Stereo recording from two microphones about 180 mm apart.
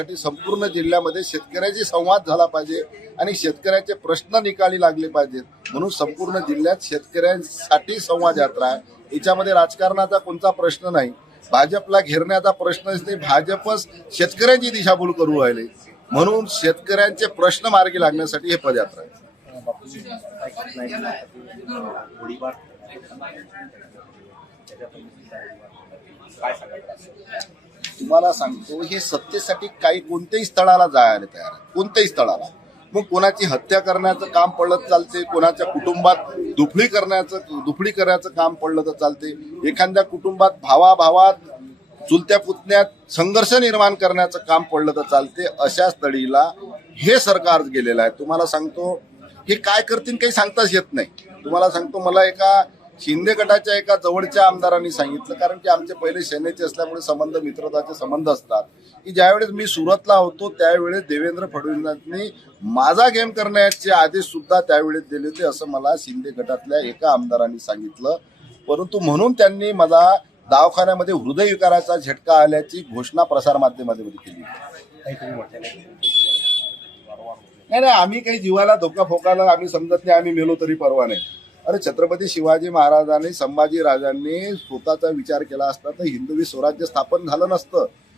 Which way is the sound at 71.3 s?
25° right (ahead or behind).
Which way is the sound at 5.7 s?
5° right (ahead or behind).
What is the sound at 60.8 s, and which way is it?
Speech, 20° right (ahead or behind).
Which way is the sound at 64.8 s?
20° right (ahead or behind).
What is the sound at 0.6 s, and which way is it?
Speech, 25° right (ahead or behind).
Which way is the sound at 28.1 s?
10° right (ahead or behind).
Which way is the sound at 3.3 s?
30° right (ahead or behind).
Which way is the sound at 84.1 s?
25° right (ahead or behind).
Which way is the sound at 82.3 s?
Centre (ahead or behind).